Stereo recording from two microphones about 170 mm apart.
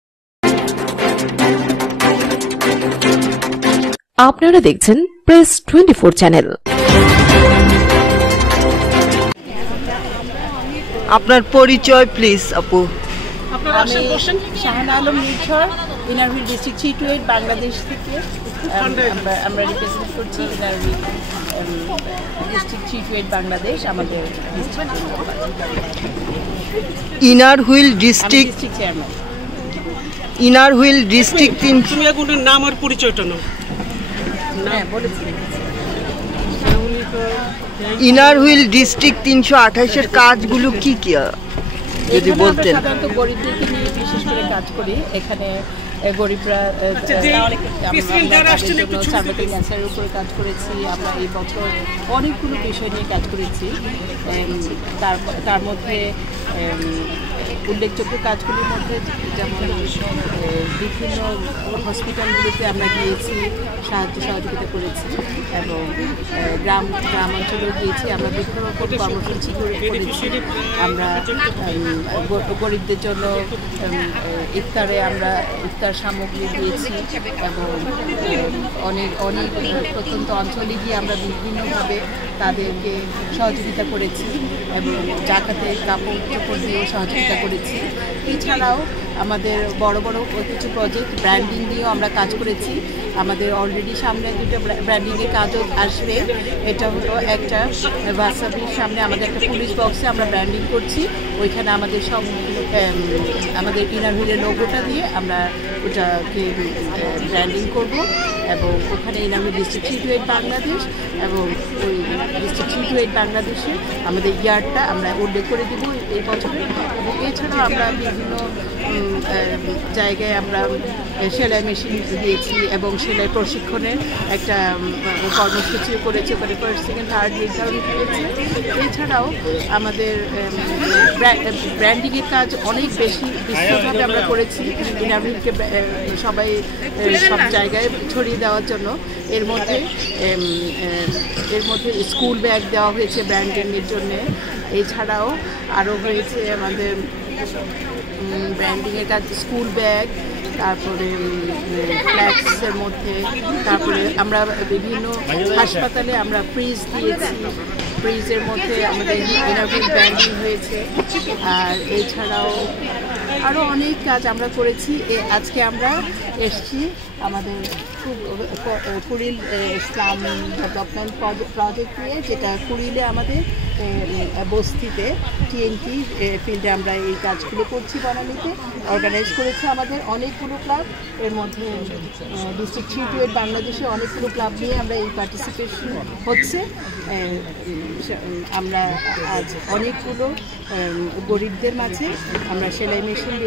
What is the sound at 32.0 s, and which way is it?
A man's voice, 35° right (ahead or behind).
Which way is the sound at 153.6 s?
25° right (ahead or behind).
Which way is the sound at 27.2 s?
5° right (ahead or behind).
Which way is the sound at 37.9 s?
Centre (ahead or behind).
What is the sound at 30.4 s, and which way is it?
Speech, 5° right (ahead or behind).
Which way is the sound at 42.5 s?
25° right (ahead or behind).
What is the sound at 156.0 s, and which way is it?
Speech, 25° right (ahead or behind).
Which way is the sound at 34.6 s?
20° right (ahead or behind).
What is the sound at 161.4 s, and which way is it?
Speech, 20° right (ahead or behind).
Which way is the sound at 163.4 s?
25° right (ahead or behind).